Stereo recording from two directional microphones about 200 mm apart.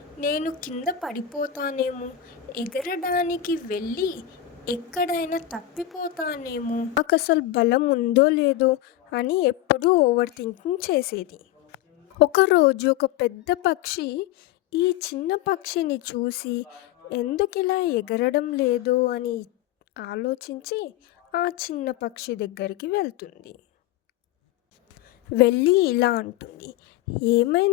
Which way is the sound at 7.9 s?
40° left (ahead or behind).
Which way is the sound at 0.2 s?
45° left (ahead or behind).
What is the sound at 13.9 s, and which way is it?
A woman's voice, 50° left (ahead or behind).